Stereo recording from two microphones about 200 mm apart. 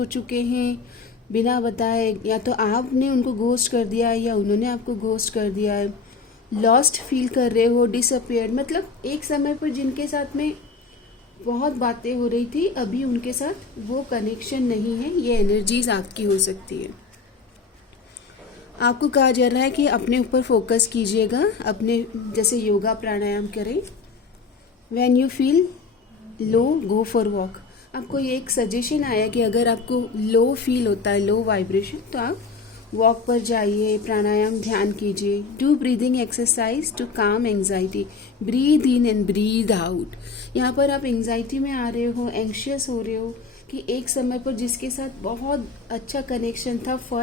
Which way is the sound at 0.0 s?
50° left (ahead or behind).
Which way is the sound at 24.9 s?
50° left (ahead or behind).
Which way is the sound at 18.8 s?
55° left (ahead or behind).